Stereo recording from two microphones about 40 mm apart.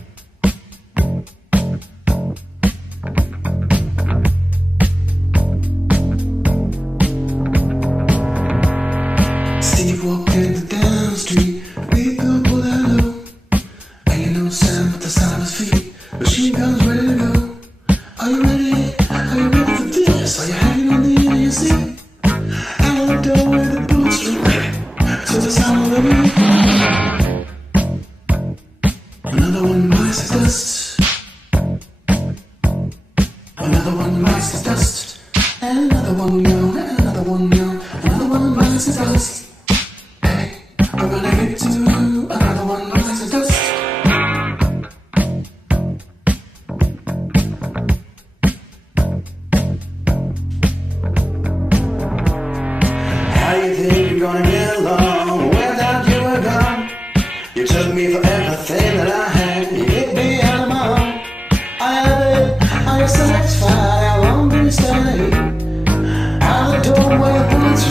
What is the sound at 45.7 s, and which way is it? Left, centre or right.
Music, right.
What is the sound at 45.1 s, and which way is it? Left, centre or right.
Music, right.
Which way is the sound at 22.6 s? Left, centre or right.
Centre.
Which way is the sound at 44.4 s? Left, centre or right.
Right.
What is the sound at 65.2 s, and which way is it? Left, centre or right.
Music, right.